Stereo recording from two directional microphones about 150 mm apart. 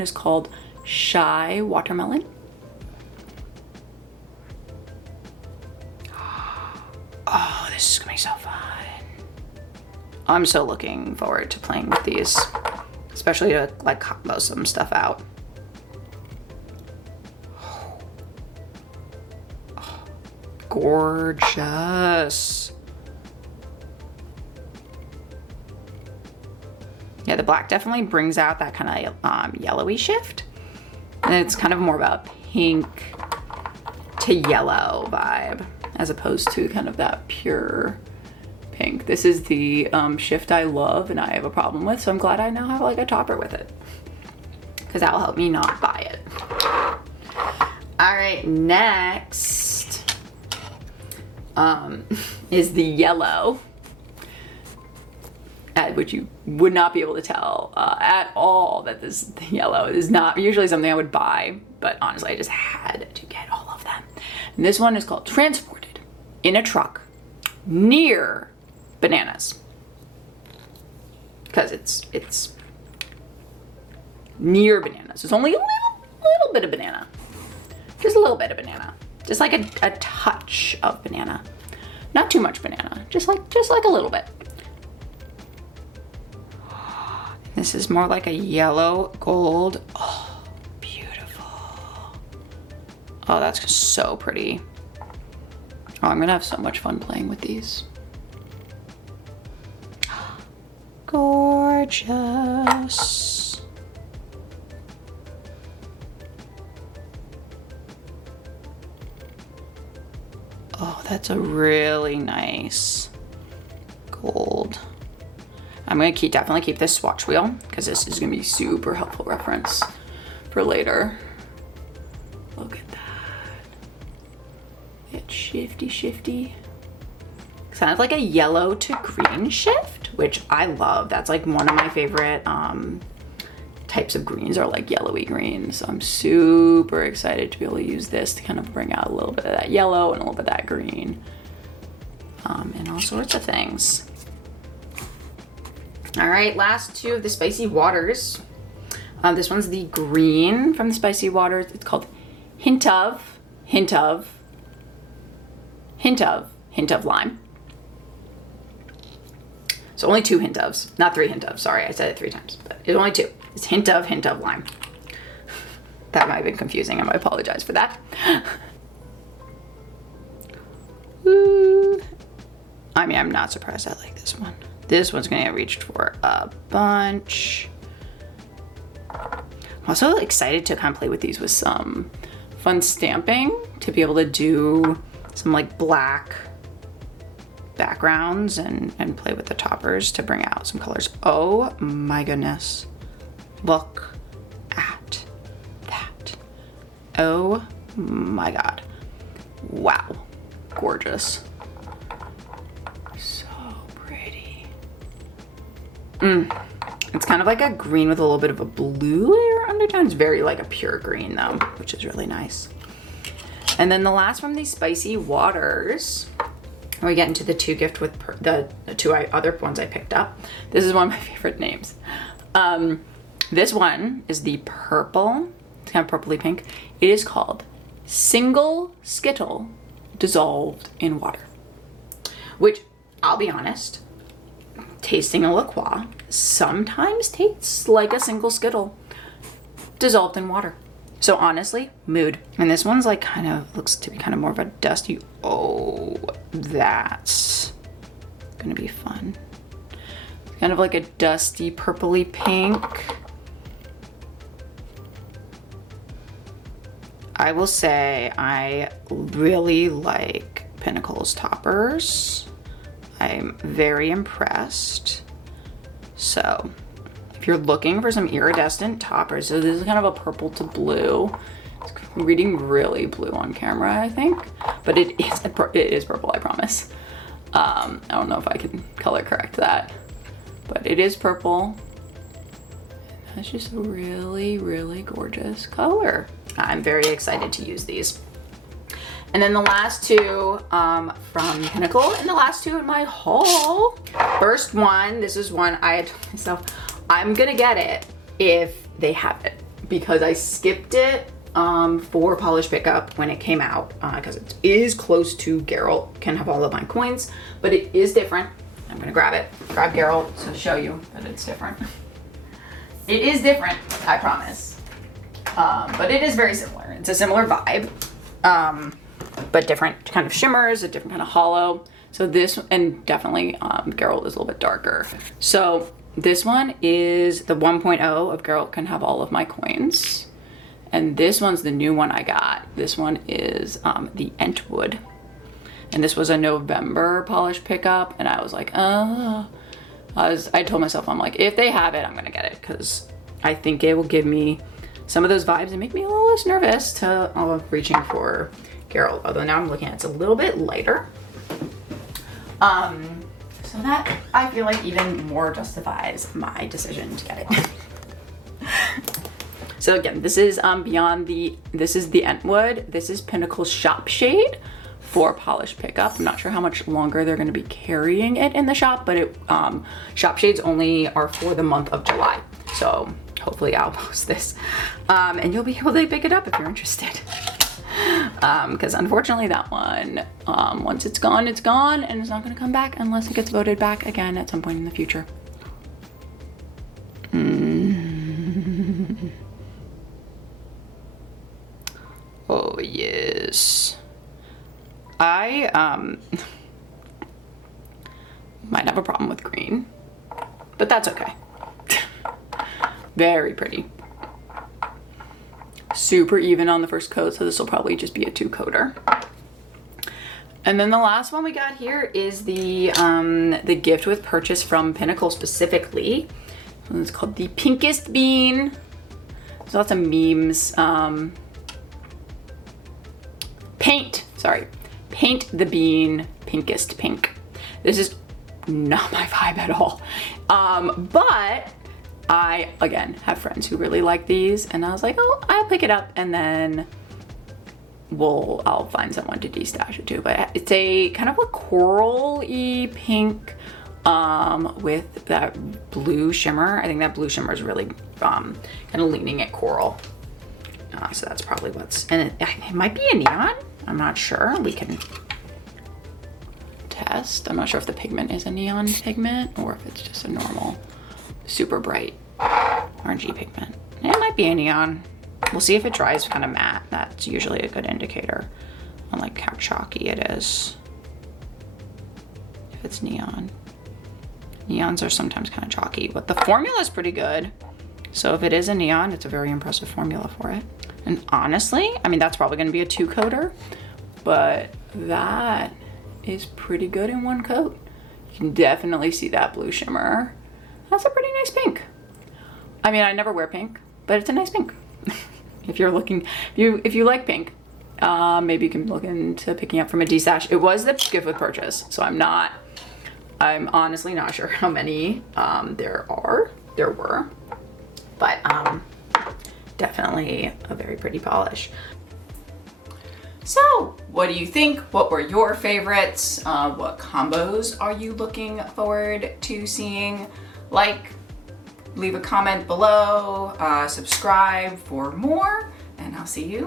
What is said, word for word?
is called Shy Watermelon. Oh, this is gonna be so fun. I'm so looking forward to playing with these, especially to like combo some stuff out. Oh. Oh, gorgeous. Yeah, the black definitely brings out that kind of um, yellowy shift. And it's kind of more of a pink to yellow vibe as opposed to kind of that pure pink. This is the um, shift I love and I have a problem with, so I'm glad I now have like a topper with it, because that will help me not buy it. All right, next um, is the yellow, at which you would not be able to tell uh, at all that this the yellow is not usually something I would buy, but honestly I just had to get all of them. And this one is called Transported in a Truck Near Bananas, because it's it's near bananas. It's only a little, little bit of banana, just a little bit of banana, just like a, a touch of banana, not too much banana, just like just like a little bit. This is more like a yellow gold. Oh, beautiful. Oh, that's so pretty. Oh, I'm gonna have so much fun playing with these. Gorgeous. Oh, that's a really nice gold. I'm gonna keep definitely keep this swatch wheel because this is gonna be super helpful reference for later. Look at that. It's shifty, shifty. Kind of like a yellow to green shift, which I love. That's like one of my favorite um, types of greens are like yellowy greens. So I'm super excited to be able to use this to kind of bring out a little bit of that yellow and a little bit of that green um, and all sorts of things. All right, last two of the Spicy Waters. Uh, this one's the green from the Spicy Waters. It's called Hint of, Hint of, Hint of, Hint of Lime. So only two hint ofs, not three hint ofs. Sorry, I said it three times, but it's only two. It's hint of, hint of lime. That might have been confusing. I apologize for that. Ooh. I mean, I'm not surprised I like this one. This one's gonna get reached for a bunch. I'm also excited to kind of play with these with some fun stamping, to be able to do some like black backgrounds and, and play with the toppers to bring out some colors. Oh my goodness. Look at that. Oh my God. Wow. Gorgeous. So pretty. Mm. It's kind of like a green with a little bit of a blue layer undertone. It's very like a pure green though, which is really nice. And then the last from these Spicy Waters, and we get into the two gift with per the, the two I, other ones I picked up. This is one of my favorite names. Um, this one is the purple, it's kind of purpley pink. It is called Single Skittle Dissolved in Water, which I'll be honest, tasting a La Croix sometimes tastes like a single Skittle dissolved in water. So honestly, mood. And this one's like kind of looks to be kind of more of a dusty. Oh, that's gonna be fun. Kind of like a dusty purpley pink. I will say I really like Pinnacle's toppers. I'm very impressed. So if you're looking for some iridescent toppers, so this is kind of a purple to blue. It's reading really blue on camera, I think, but it is it is purple, I promise. Um, I don't know if I can color correct that, but it is purple. That's just a really, really gorgeous color. I'm very excited to use these. And then the last two um, from Pinnacle, and the last two in my haul. First one, this is one I had told myself, I'm gonna get it if they have it, because I skipped it um, for Polish Pickup when it came out, because uh, it is close to Geralt, can have all of my coins, but it is different. I'm gonna grab it, grab Geralt to show you that it's different. It is different, I promise, um, but it is very similar. It's a similar vibe. Um, but different kind of shimmers, a different kind of hollow. So this, and definitely um, Geralt is a little bit darker. So this one is the one point oh of Geralt can have all of my coins. And this one's the new one I got. This one is um, the Entwood. And this was a November Polish Pickup. And I was like, uh, I, was, I told myself, I'm like, if they have it, I'm gonna get it. Because I think it will give me some of those vibes and make me a little less nervous to uh, reaching for Geralt, although now I'm looking at it's a little bit lighter. Um, so that I feel like even more justifies my decision to get it. So again, this is um, beyond the, this is the Entwood. This is Pinnacle Shop Shade for Polish Pickup. I'm not sure how much longer they're gonna be carrying it in the shop, but it, um, Shop Shades only are for the month of July. So hopefully I'll post this um, and you'll be able to pick it up if you're interested. Because um, unfortunately that one, um, once it's gone, it's gone, and it's not going to come back unless it gets voted back again at some point in the future. Mm. Oh yes. I um, might have a problem with green, but that's okay. Very pretty. Super even on the first coat, so this will probably just be a two coater. And then the last one we got here is the um, the gift with purchase from Pinnacle specifically. And it's called the Pinkest Bean. There's lots of memes. Um, paint, sorry, paint the bean pinkest pink. This is not my vibe at all, um, but I, again, have friends who really like these, and I was like, oh, I'll pick it up, and then we'll, I'll find someone to destash it to. But it's a kind of a coral-y pink um, with that blue shimmer. I think that blue shimmer is really um, kind of leaning at coral. Uh, so that's probably what's, and it, it might be a neon. I'm not sure. We can test. I'm not sure if the pigment is a neon pigment or if it's just a normal super bright orangey pigment. It might be a neon. We'll see if it dries kind of matte. That's usually a good indicator on like how chalky it is. If it's neon. Neons are sometimes kind of chalky, but the formula is pretty good. So if it is a neon, it's a very impressive formula for it. And honestly, I mean, that's probably gonna be a two coater, but that is pretty good in one coat. You can definitely see that blue shimmer. That's a pretty nice pink. I mean, I never wear pink, but it's a nice pink. If you're looking, if you if you like pink, uh, maybe you can look into picking up from a destash. It was the gift with purchase, so I'm not, I'm honestly not sure how many um, there are, there were, but um, definitely a very pretty polish. So what do you think? What were your favorites? Uh, what combos are you looking forward to seeing? Like, leave a comment below, uh, subscribe for more, and I'll see you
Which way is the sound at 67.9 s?
40° right (ahead or behind).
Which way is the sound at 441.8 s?
50° right (ahead or behind).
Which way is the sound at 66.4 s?
40° right (ahead or behind).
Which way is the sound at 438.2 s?
40° right (ahead or behind).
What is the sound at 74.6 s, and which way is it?
Speech, 30° right (ahead or behind).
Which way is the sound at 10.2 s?
30° right (ahead or behind).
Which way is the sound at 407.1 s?
35° right (ahead or behind).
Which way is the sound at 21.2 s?
30° right (ahead or behind).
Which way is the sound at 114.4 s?
35° right (ahead or behind).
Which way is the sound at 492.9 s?
35° right (ahead or behind).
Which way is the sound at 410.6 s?
40° right (ahead or behind).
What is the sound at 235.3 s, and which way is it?
Speech, 30° right (ahead or behind).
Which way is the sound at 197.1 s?
30° right (ahead or behind).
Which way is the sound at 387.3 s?
40° right (ahead or behind).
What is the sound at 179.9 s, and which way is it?
Speech, 30° right (ahead or behind).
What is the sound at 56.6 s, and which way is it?
Speech, 35° right (ahead or behind).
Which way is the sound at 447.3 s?
35° right (ahead or behind).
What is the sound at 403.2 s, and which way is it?
Speech, 40° right (ahead or behind).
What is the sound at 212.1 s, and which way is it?
Speech, 30° right (ahead or behind).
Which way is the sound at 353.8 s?
10° right (ahead or behind).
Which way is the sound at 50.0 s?
5° right (ahead or behind).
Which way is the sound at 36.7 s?
35° right (ahead or behind).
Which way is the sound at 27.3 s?
30° right (ahead or behind).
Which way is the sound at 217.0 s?
30° right (ahead or behind).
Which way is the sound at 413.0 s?
30° right (ahead or behind).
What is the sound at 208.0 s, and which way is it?
Speech, 30° right (ahead or behind).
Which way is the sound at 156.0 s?
40° right (ahead or behind).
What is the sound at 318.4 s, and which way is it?
Speech, 5° right (ahead or behind).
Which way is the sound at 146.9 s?
30° right (ahead or behind).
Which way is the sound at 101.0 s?
40° right (ahead or behind).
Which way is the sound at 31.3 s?
30° right (ahead or behind).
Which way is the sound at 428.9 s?
35° right (ahead or behind).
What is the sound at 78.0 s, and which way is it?
Speech, 35° right (ahead or behind).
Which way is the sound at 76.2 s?
35° right (ahead or behind).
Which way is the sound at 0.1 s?
40° right (ahead or behind).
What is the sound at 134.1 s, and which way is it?
Speech, 30° right (ahead or behind).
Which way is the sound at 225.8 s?
30° right (ahead or behind).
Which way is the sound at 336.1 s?
35° right (ahead or behind).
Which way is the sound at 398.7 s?
40° right (ahead or behind).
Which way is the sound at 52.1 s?
30° right (ahead or behind).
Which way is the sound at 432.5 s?
35° right (ahead or behind).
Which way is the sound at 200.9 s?
30° right (ahead or behind).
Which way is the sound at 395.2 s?
35° right (ahead or behind).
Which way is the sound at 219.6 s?
30° right (ahead or behind).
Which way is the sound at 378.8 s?
30° right (ahead or behind).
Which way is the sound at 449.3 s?
30° right (ahead or behind).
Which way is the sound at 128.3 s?
30° right (ahead or behind).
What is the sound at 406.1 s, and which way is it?
Speech, 35° right (ahead or behind).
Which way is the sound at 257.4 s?
30° right (ahead or behind).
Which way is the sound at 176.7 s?
30° right (ahead or behind).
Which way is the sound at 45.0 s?
30° right (ahead or behind).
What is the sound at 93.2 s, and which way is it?
Speech, 40° right (ahead or behind).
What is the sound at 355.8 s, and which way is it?
A woman's voice, 15° right (ahead or behind).